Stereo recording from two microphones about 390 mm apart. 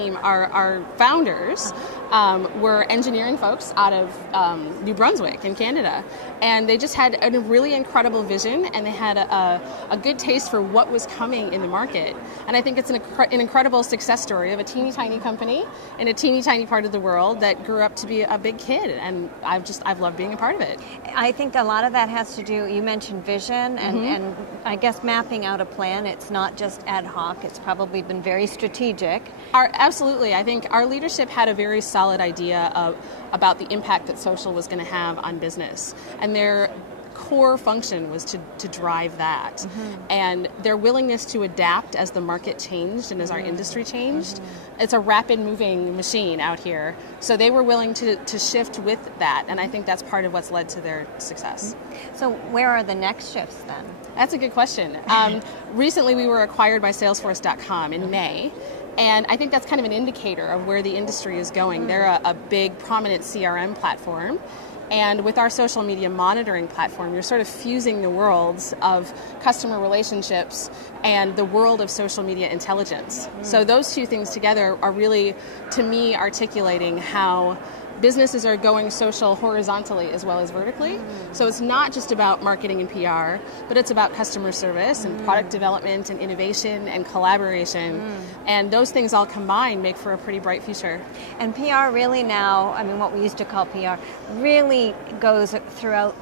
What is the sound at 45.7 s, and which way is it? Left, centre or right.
A woman's voice, left.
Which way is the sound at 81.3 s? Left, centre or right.
Left.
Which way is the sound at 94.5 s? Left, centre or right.
Right.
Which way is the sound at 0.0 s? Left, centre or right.
Left.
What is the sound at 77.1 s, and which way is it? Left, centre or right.
A woman's voice, left.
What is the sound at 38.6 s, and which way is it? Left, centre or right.
A woman's voice, left.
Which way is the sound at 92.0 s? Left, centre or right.
Right.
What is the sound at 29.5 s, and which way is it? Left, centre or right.
A woman's voice, left.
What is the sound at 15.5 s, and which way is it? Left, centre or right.
A woman's voice, left.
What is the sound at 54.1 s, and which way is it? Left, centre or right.
A woman's voice, left.